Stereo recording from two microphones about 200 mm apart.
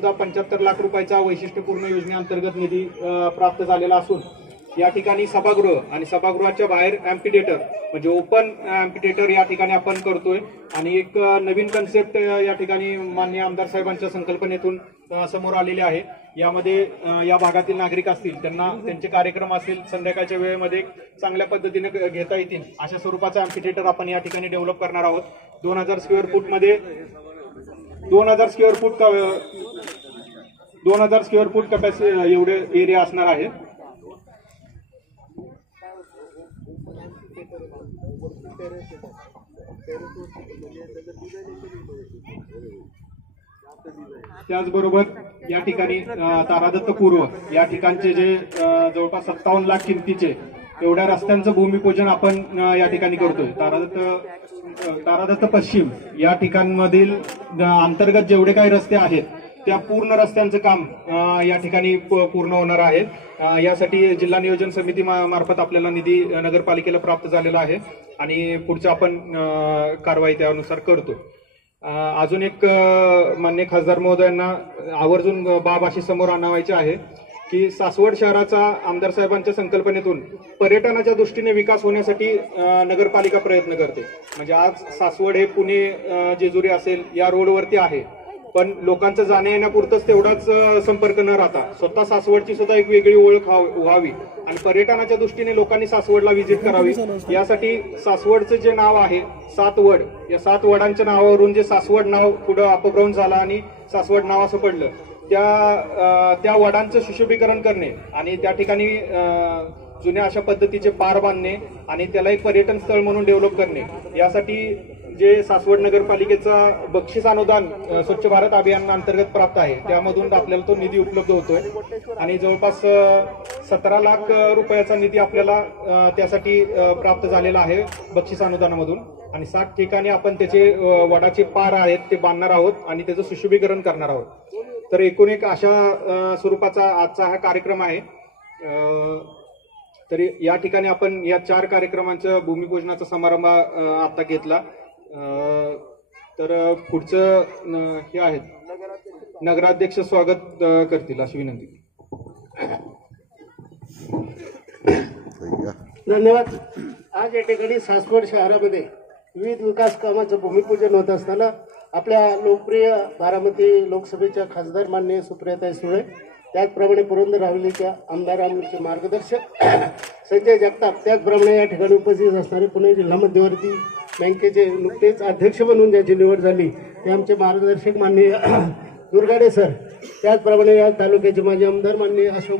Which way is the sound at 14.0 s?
55° left (ahead or behind).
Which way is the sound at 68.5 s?
55° left (ahead or behind).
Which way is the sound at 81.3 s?
55° left (ahead or behind).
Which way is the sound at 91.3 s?
55° left (ahead or behind).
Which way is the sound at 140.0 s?
60° left (ahead or behind).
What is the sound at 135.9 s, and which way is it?
Speech, 50° right (ahead or behind).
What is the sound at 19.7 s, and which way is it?
Speech, 55° left (ahead or behind).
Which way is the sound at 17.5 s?
55° left (ahead or behind).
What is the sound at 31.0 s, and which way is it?
A man's voice, 40° right (ahead or behind).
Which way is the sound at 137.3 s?
55° left (ahead or behind).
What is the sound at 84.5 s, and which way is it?
Speech, 55° left (ahead or behind).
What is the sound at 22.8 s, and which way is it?
A man's voice, 45° right (ahead or behind).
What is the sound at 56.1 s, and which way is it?
A man's voice, 45° left (ahead or behind).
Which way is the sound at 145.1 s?
60° left (ahead or behind).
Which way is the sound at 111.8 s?
50° left (ahead or behind).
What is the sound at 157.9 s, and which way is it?
A man's voice, 55° left (ahead or behind).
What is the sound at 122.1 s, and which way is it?
A man's voice, 55° left (ahead or behind).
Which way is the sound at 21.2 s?
55° right (ahead or behind).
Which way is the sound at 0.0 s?
55° right (ahead or behind).